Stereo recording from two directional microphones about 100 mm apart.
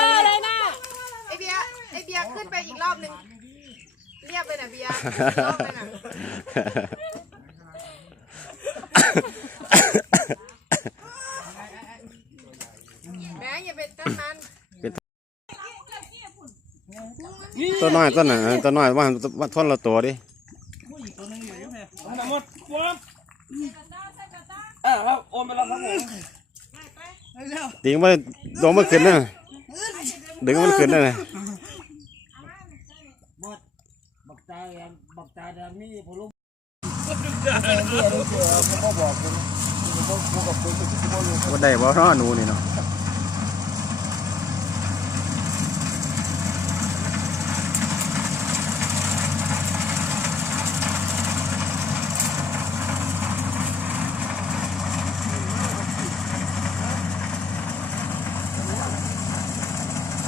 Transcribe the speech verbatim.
เลยนะไอเบียร์ไอเบียร์ขึ้นไปอีกรอบหนึ่งเรียบไปนะเบียร์รอบไปนะแม่อย่าไปตั้งนั้นตัวน้อยตัวไหนตัวน้อยว่าว่าท่อนละตัวดิหมดเออครับโอนไปแล้วครับผมดึงมันโดนมันขึ้นนะดึงมันขึ้นนะหมดบักตาบักตาดำนี่ผมรู้ว่าได้บ่ร้อนหนูนี่เนาะ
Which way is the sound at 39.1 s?
50° right (ahead or behind).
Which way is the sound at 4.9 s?
10° left (ahead or behind).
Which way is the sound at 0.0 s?
80° left.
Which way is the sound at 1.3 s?
15° right (ahead or behind).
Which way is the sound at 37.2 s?
15° right (ahead or behind).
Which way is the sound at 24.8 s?
75° right (ahead or behind).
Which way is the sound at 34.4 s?
15° right (ahead or behind).